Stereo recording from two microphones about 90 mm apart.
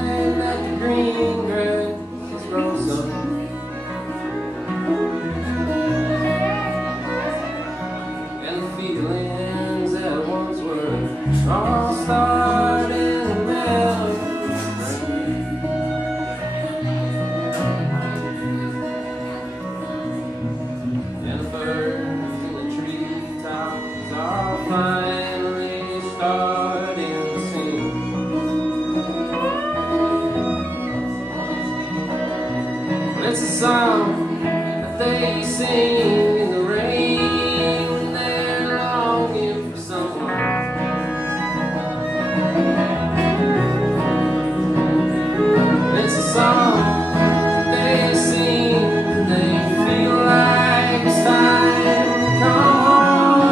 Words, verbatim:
And that the green grass is frozen. And the feelings that once were all starting to melt. And the birds in the treetops are finally starting to sing. It's a song that they sing in the rain when they're longing for someone. It's a song that they sing when they feel like it's time to come home.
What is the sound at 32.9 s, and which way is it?
Music, 20° right (ahead or behind).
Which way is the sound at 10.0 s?
10° right (ahead or behind).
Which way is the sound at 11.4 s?
15° right (ahead or behind).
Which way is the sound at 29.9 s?
25° right (ahead or behind).